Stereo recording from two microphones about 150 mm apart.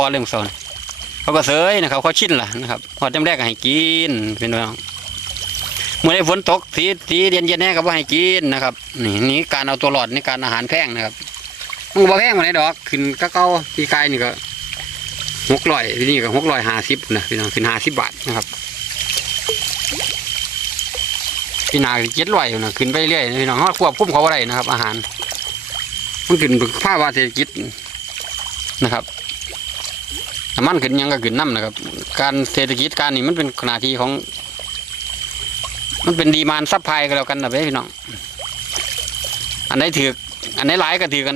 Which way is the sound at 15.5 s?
10° left (ahead or behind).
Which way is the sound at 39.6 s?
15° left (ahead or behind).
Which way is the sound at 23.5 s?
10° right (ahead or behind).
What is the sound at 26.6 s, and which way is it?
Speech, 15° left (ahead or behind).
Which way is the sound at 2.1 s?
25° left (ahead or behind).